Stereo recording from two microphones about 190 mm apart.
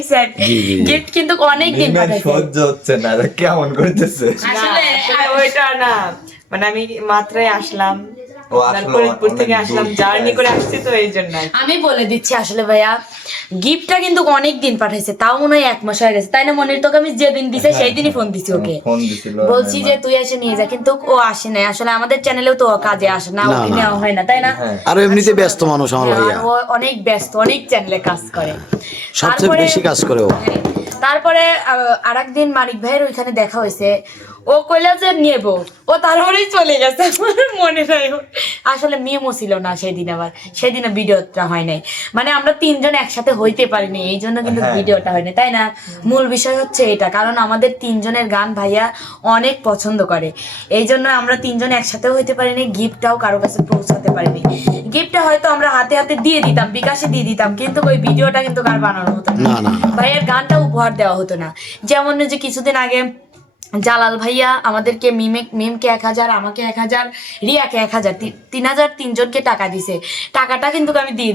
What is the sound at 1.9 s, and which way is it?
Speech, 30° right (ahead or behind).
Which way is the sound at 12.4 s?
5° right (ahead or behind).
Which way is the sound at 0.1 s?
10° right (ahead or behind).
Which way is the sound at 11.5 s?
55° left (ahead or behind).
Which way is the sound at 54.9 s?
15° left (ahead or behind).